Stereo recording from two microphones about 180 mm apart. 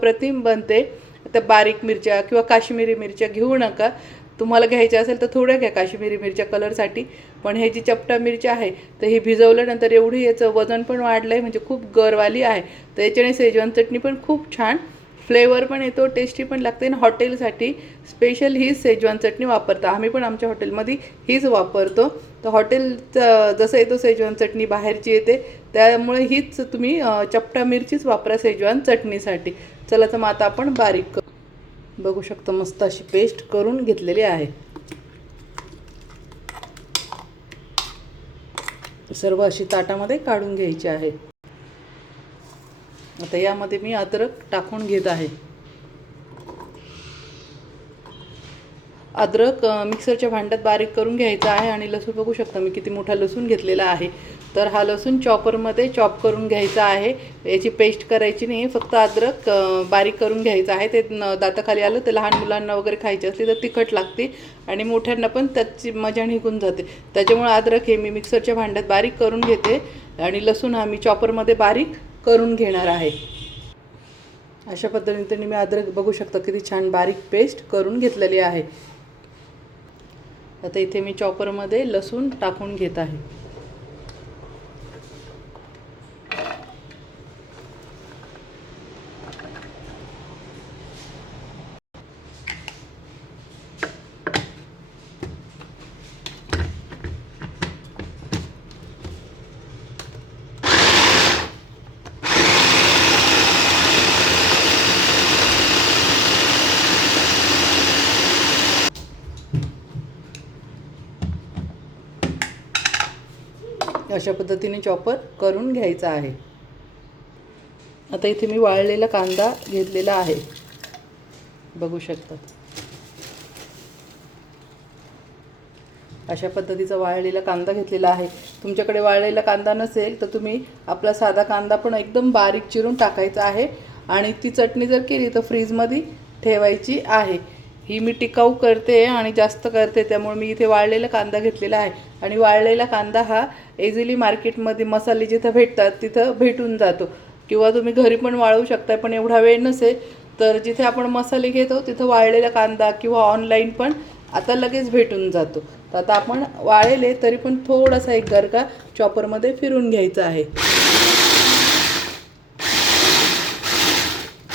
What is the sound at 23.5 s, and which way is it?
A woman's voice, 15° right (ahead or behind).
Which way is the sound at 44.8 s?
Centre (ahead or behind).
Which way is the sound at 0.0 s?
5° right (ahead or behind).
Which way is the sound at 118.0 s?
10° left (ahead or behind).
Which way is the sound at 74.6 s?
20° right (ahead or behind).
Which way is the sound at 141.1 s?
5° right (ahead or behind).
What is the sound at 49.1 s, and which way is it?
A woman's voice, 5° left (ahead or behind).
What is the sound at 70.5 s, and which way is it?
Speech, 5° right (ahead or behind).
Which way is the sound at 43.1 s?
15° right (ahead or behind).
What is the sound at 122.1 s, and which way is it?
A woman's voice, 5° right (ahead or behind).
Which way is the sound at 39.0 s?
30° right (ahead or behind).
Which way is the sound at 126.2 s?
15° right (ahead or behind).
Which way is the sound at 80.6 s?
15° right (ahead or behind).